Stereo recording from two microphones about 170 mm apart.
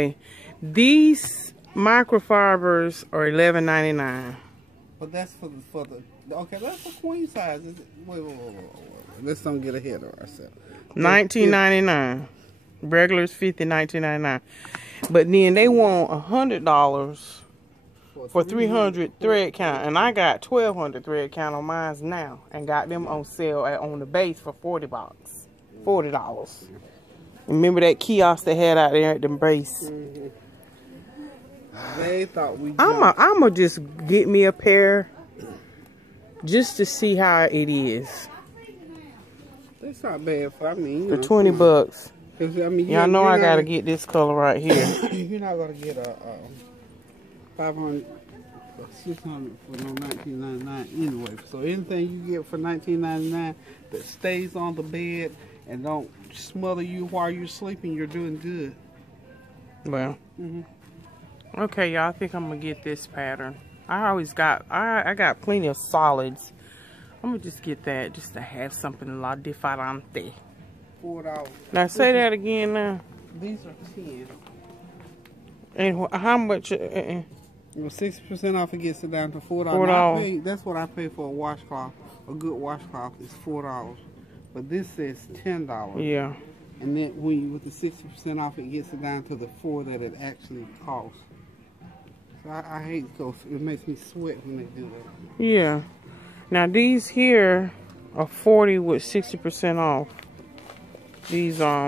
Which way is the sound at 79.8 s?
10° left (ahead or behind).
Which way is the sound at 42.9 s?
5° left (ahead or behind).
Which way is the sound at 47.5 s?
60° right (ahead or behind).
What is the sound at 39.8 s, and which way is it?
Speech, 65° right (ahead or behind).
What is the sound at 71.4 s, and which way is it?
Speech, 15° right (ahead or behind).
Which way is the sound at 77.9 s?
45° left (ahead or behind).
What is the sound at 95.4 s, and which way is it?
Speech, 25° left (ahead or behind).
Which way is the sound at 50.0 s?
10° left (ahead or behind).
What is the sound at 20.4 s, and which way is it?
Speech, 5° left (ahead or behind).